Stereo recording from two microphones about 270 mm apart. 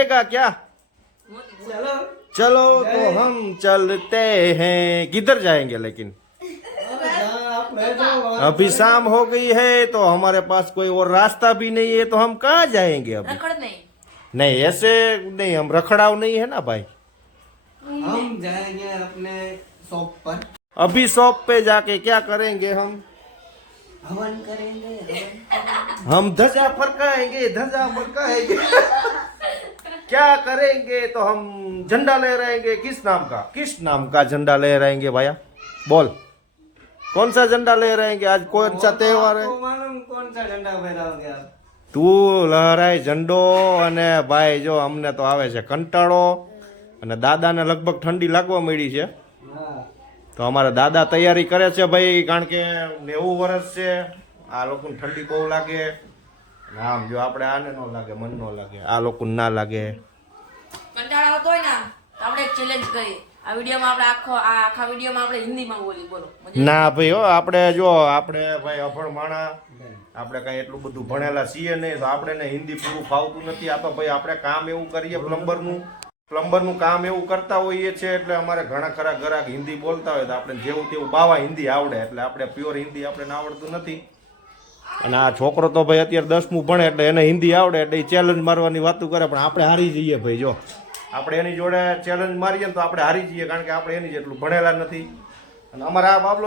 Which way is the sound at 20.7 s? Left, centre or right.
Centre.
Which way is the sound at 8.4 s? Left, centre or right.
Centre.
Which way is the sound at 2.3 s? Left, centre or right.
Centre.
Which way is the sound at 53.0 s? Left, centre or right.
Centre.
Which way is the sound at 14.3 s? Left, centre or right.
Centre.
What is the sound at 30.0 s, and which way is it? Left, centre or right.
A man's voice, centre.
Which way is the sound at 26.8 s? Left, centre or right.
Centre.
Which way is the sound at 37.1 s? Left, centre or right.
Centre.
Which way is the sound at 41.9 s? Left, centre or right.
Centre.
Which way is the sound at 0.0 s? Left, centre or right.
Centre.